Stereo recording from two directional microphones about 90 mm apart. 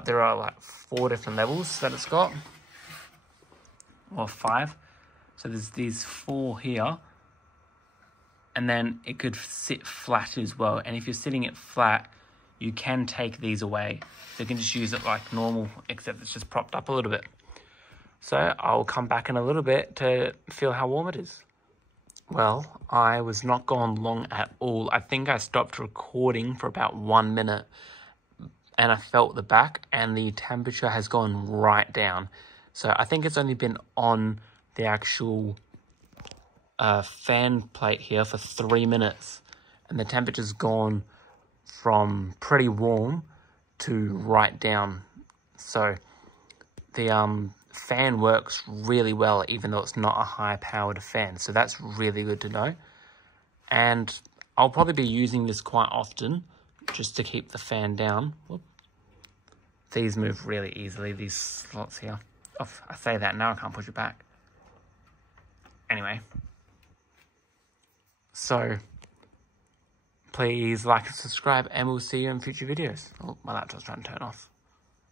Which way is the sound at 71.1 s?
50° right (ahead or behind).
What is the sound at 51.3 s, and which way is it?
Speech, 45° right (ahead or behind).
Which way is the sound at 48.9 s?
55° right (ahead or behind).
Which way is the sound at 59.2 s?
60° right (ahead or behind).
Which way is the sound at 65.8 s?
25° right (ahead or behind).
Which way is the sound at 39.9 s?
50° right (ahead or behind).